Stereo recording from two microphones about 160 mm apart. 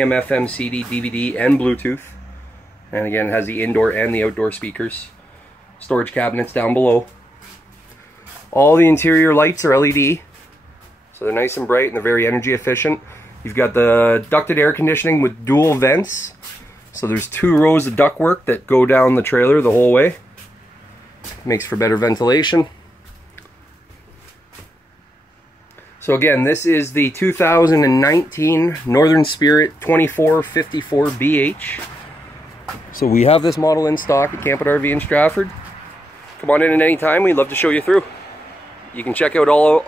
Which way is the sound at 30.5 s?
25° left (ahead or behind).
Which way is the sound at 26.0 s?
15° left (ahead or behind).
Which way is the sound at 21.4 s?
20° left (ahead or behind).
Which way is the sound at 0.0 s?
5° left (ahead or behind).